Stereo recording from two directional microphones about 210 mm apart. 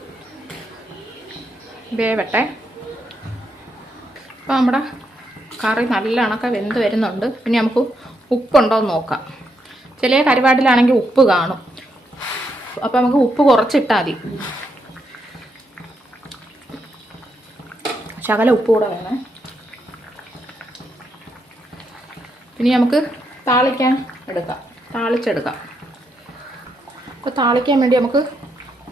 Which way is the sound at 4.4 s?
Centre (ahead or behind).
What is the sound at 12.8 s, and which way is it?
A woman's voice, 5° left (ahead or behind).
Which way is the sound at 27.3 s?
20° right (ahead or behind).